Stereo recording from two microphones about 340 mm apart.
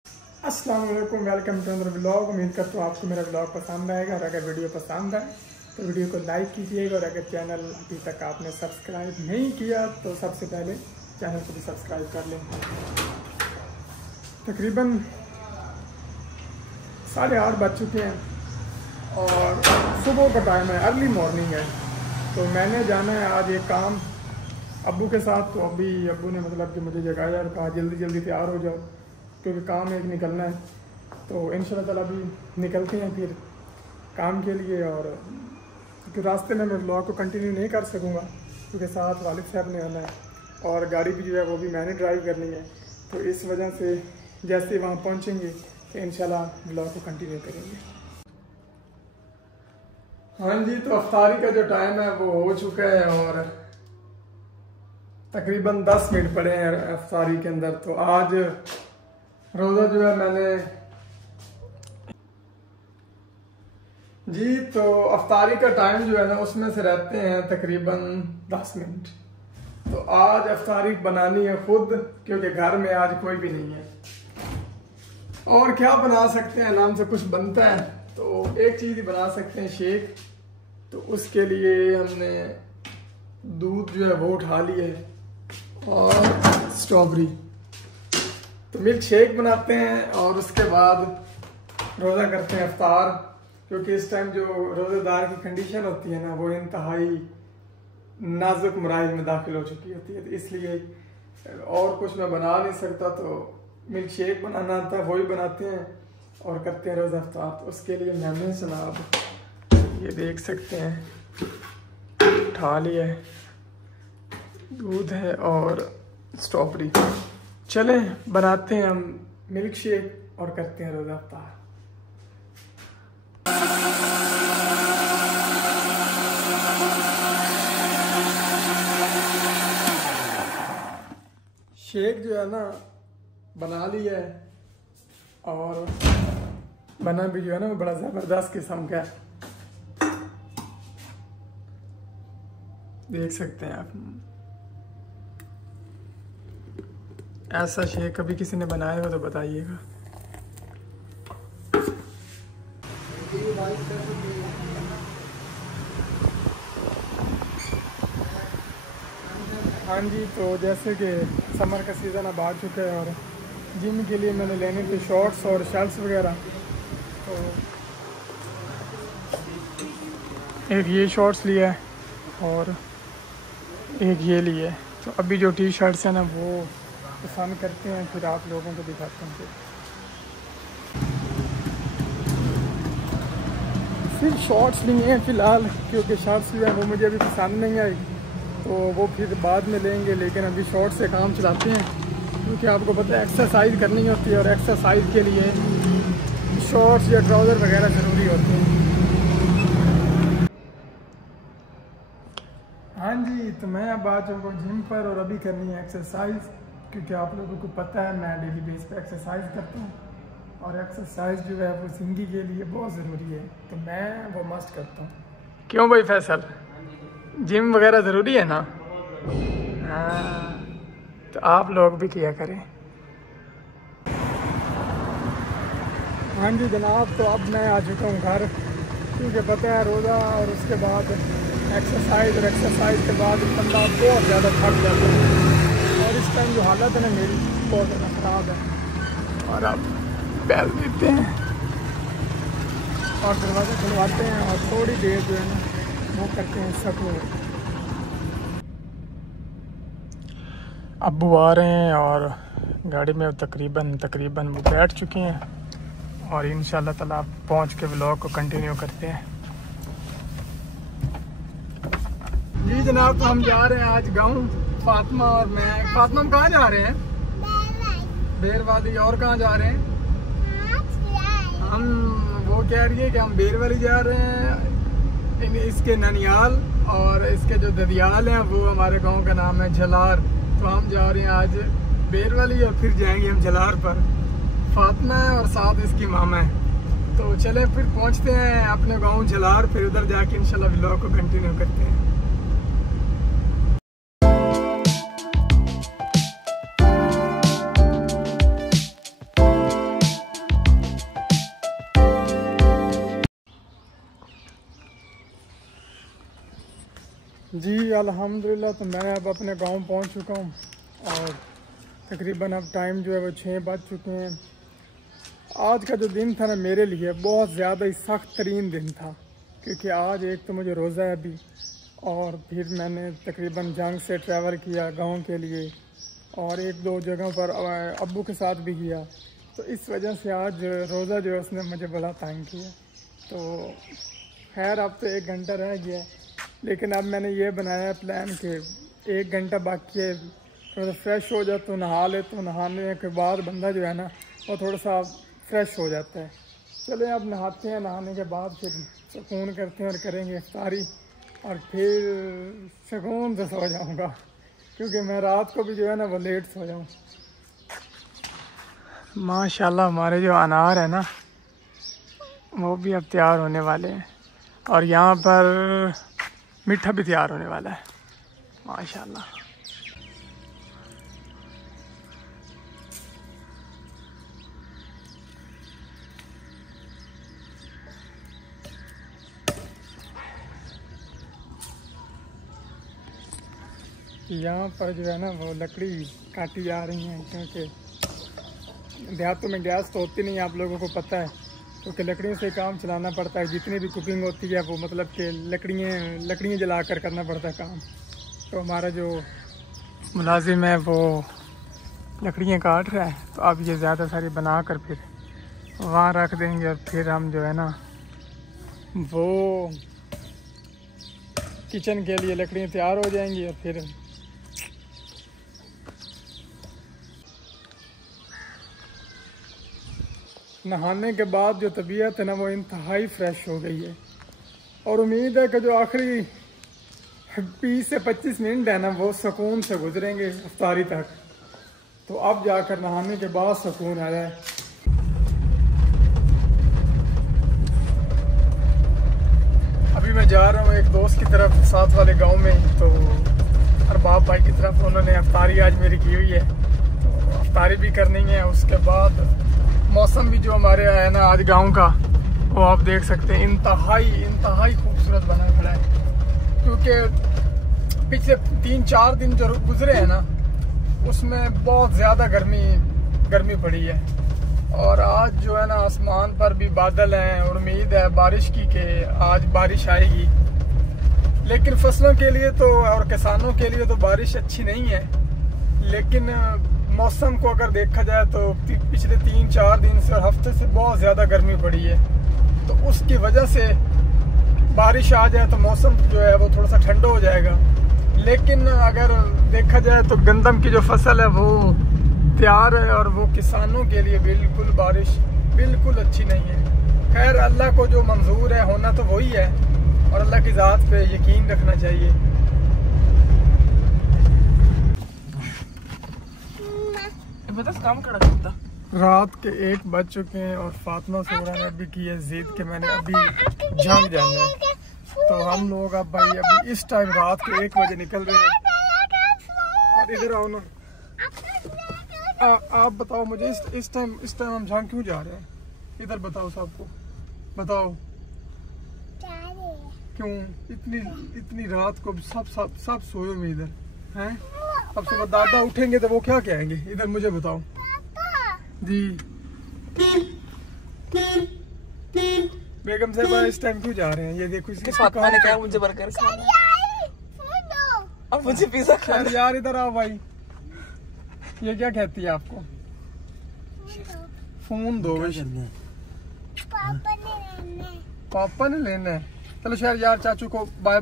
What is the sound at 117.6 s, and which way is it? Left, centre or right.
Speech, centre.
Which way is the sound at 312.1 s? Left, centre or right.
Centre.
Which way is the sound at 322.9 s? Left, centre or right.
Right.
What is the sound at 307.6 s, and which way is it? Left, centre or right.
Speech, centre.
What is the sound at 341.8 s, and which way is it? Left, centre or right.
Speech, centre.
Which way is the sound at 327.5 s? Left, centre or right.
Centre.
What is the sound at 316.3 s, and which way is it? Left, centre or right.
A man's voice, right.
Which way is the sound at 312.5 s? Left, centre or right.
Right.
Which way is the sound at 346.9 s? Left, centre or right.
Centre.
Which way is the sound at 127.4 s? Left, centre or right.
Centre.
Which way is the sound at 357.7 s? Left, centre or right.
Centre.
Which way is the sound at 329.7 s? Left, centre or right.
Right.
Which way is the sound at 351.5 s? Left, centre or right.
Centre.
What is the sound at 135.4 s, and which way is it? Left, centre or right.
Speech, centre.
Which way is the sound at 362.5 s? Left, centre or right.
Centre.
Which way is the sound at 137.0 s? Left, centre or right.
Centre.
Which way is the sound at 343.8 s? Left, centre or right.
Centre.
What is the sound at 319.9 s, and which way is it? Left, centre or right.
A man's voice, right.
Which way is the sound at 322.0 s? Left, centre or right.
Centre.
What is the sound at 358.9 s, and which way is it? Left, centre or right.
Speech, centre.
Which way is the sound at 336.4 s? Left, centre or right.
Centre.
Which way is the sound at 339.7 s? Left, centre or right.
Right.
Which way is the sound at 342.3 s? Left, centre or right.
Centre.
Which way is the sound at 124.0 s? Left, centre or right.
Centre.